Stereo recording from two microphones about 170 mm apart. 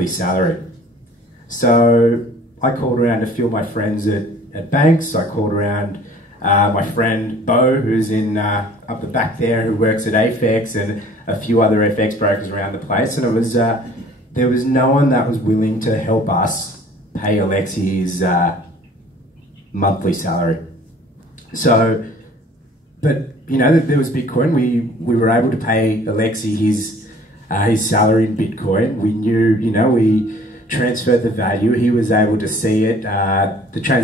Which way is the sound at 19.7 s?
50° left (ahead or behind).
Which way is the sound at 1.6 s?
45° left (ahead or behind).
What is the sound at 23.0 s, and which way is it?
Speech, 55° left (ahead or behind).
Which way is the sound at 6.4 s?
50° left (ahead or behind).